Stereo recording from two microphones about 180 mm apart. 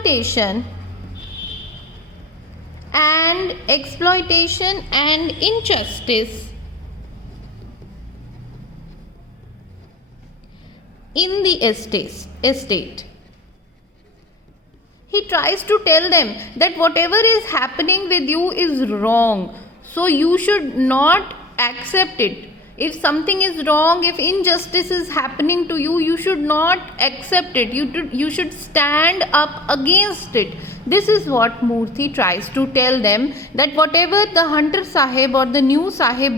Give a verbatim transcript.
exploitation and exploitation and injustice in the estate. estate. He tries to tell them that whatever is happening with you is wrong. So you should not accept it. If something is wrong, if injustice is happening to you, you should not accept it. You, do, you should stand up against it. This is what Murthy tries to tell them, that whatever the Hunter Sahib or the new Sahib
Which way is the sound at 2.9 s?
15° left (ahead or behind).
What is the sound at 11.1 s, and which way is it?
A woman's voice, 20° left (ahead or behind).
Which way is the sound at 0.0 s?
15° left (ahead or behind).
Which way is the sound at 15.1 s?
15° left (ahead or behind).